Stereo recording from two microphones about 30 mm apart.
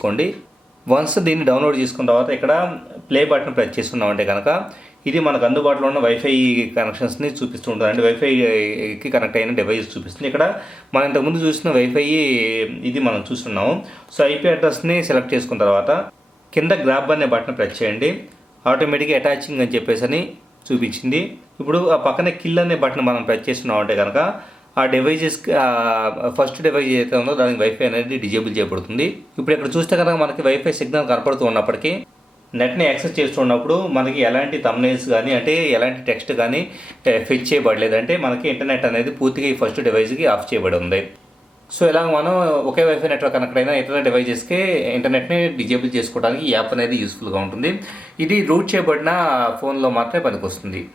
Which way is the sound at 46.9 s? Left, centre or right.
Right.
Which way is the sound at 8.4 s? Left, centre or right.
Right.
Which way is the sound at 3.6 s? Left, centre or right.
Right.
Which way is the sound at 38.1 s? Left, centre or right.
Right.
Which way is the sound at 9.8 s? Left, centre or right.
Right.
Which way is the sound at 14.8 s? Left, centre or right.
Right.